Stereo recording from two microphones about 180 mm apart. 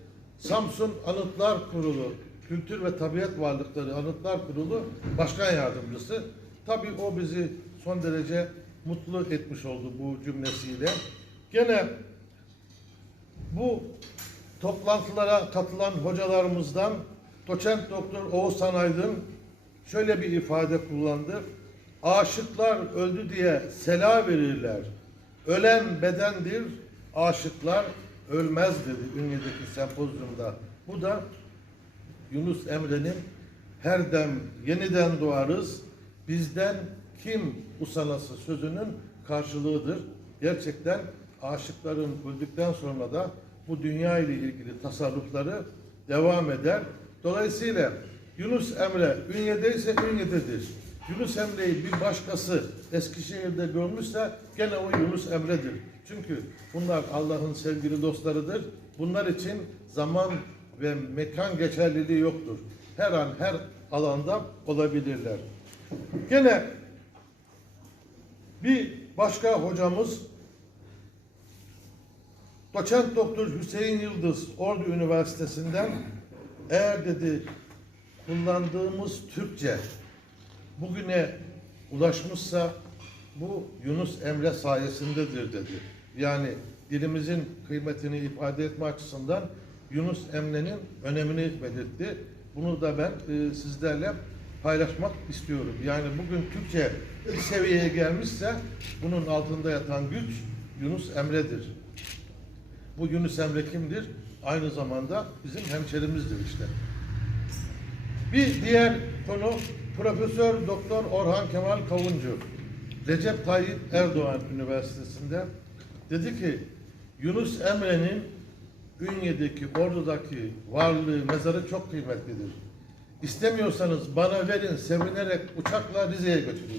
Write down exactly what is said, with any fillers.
Samsun Anıtlar Kurulu, Kültür ve Tabiat Varlıkları Anıtlar Kurulu Başkan Yardımcısı. Tabii o bizi son derece mutlu etmiş oldu bu cümlesiyle. Gene bu toplantılara katılan hocalarımızdan Doçent Doktor Oğuzhan Aydın şöyle bir ifade kullandı. Aşıklar öldü diye sela verirler. Ölen bedendir, aşıklar ölmez dedi Ünye'deki sempozyumda. Bu da Yunus Emre'nin her dem yeniden doğarız, bizden kim usanası sözünün karşılığıdır. Gerçekten aşıkların öldükten sonra da bu dünya ile ilgili tasarrufları devam eder. Dolayısıyla Yunus Emre Ünye'deyse Ünye'dedir. Yunus Emre'yi bir başkası Eskişehir'de görmüşse gene o Yunus Emre'dir. Çünkü bunlar Allah'ın sevgili dostlarıdır. Bunlar için zaman ve mekan geçerliliği yoktur. Her an her alanda olabilirler. Gene bir başka hocamız Doçent Doktor Hüseyin Yıldız Ordu Üniversitesi'nden eğer dedi kullandığımız Türkçe bugüne ulaşmışsa bu Yunus Emre sayesindedir dedi. Yani dilimizin kıymetini ifade etme açısından Yunus Emre'nin önemini belirtti. Bunu da ben e, sizlerle paylaşmak istiyorum. Yani bugün Türkçe bir seviyeye gelmişse bunun altında yatan güç Yunus Emre'dir. Bu Yunus Emre kimdir? Aynı zamanda bizim hemşerimizdir işte. Bir diğer konu Profesör Doktor Orhan Kemal Kavuncu, Recep Tayyip Erdoğan Üniversitesi'nde dedi ki Yunus Emre'nin Ünye'deki, Ordu'daki varlığı, mezarı çok kıymetlidir. İstemiyorsanız bana verin, sevinerek uçakla Rize'ye götüreyim.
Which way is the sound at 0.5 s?
5° left (ahead or behind).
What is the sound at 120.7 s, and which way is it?
A man's voice, 5° left (ahead or behind).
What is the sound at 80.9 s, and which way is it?
A man's voice, 5° left (ahead or behind).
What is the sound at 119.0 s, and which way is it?
A man's voice, centre (ahead or behind).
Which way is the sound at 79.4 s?
5° left (ahead or behind).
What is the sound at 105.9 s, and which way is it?
A man's voice, 5° left (ahead or behind).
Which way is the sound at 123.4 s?
5° left (ahead or behind).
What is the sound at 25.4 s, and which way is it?
A man's voice, 10° left (ahead or behind).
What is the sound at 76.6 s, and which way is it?
A man's voice, 5° left (ahead or behind).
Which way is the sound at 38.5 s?
10° left (ahead or behind).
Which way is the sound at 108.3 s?
5° left (ahead or behind).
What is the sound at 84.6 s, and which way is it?
A man's voice, 5° left (ahead or behind).